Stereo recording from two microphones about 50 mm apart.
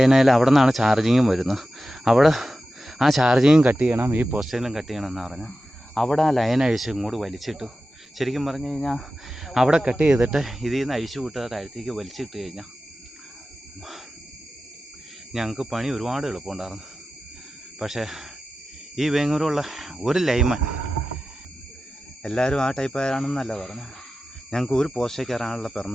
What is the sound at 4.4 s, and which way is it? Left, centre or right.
Speech, centre.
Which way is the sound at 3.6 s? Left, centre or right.
Right.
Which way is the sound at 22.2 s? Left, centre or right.
Centre.